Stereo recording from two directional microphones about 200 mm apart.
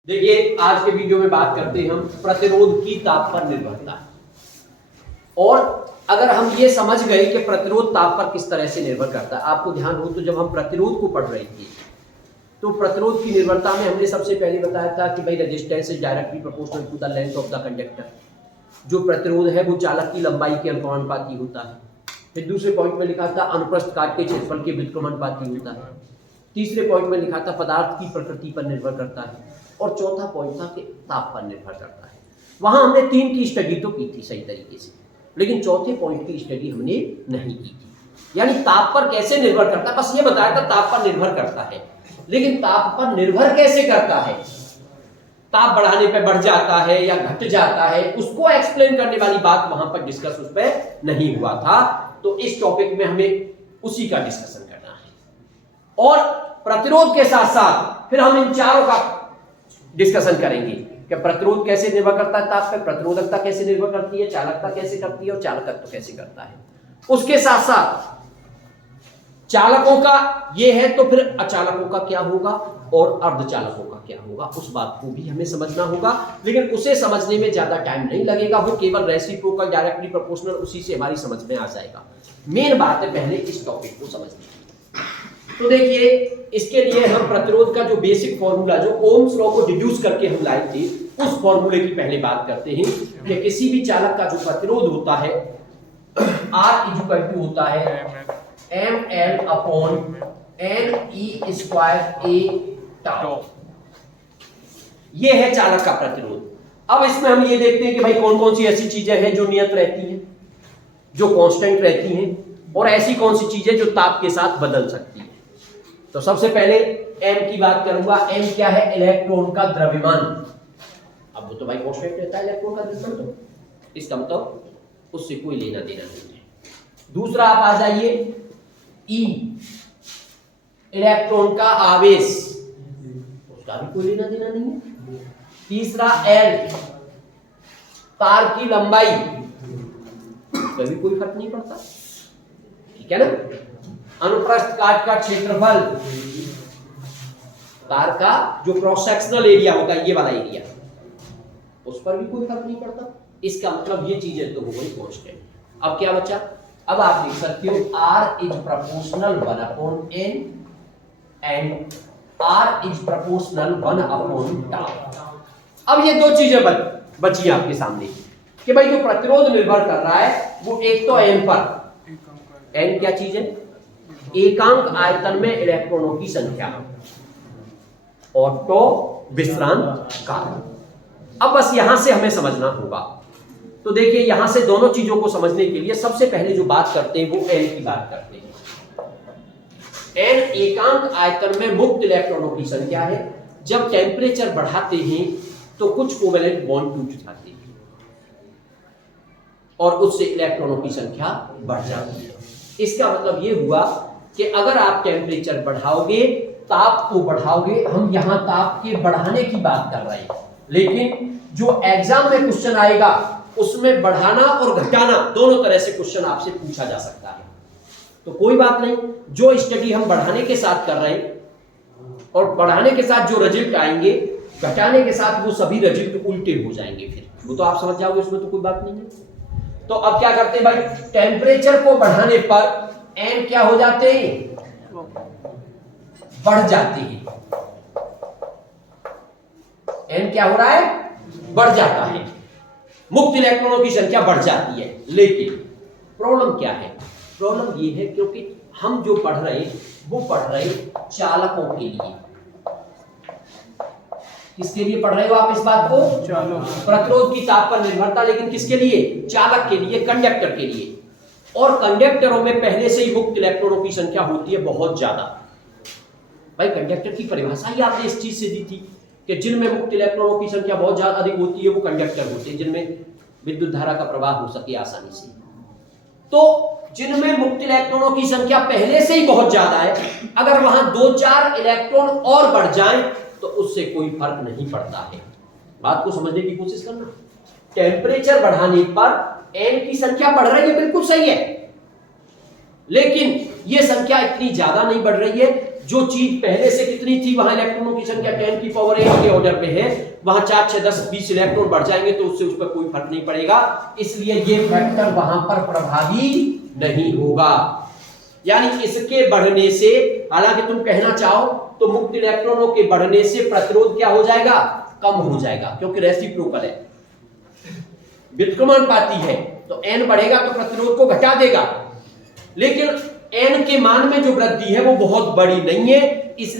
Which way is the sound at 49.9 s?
25° right (ahead or behind).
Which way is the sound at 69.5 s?
15° right (ahead or behind).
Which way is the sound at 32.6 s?
15° right (ahead or behind).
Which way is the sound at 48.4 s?
30° right (ahead or behind).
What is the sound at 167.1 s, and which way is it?
Speech, centre (ahead or behind).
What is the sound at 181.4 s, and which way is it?
Speech, 10° left (ahead or behind).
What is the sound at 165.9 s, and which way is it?
A woman's voice, 20° right (ahead or behind).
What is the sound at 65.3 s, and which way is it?
A woman's voice, 10° left (ahead or behind).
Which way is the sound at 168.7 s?
20° left (ahead or behind).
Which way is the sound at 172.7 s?
15° left (ahead or behind).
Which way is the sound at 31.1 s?
20° right (ahead or behind).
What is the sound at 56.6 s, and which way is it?
Speech, 15° right (ahead or behind).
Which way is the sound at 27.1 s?
20° right (ahead or behind).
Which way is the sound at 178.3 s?
Centre (ahead or behind).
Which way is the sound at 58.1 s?
5° left (ahead or behind).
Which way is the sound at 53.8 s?
30° right (ahead or behind).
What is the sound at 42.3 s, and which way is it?
Speech, 30° right (ahead or behind).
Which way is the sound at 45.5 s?
25° right (ahead or behind).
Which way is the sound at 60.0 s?
10° left (ahead or behind).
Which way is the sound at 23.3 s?
20° right (ahead or behind).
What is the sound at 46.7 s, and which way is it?
Speech, 20° right (ahead or behind).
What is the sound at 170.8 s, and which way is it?
Speech, 30° left (ahead or behind).